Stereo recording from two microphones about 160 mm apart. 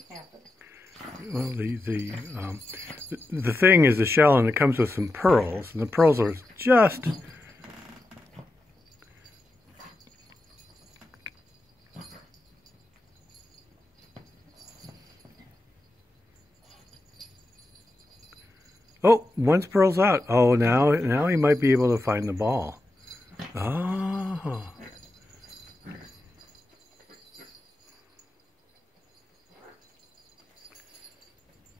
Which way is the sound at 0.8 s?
15° right (ahead or behind).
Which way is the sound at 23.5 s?
15° right (ahead or behind).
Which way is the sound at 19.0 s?
20° right (ahead or behind).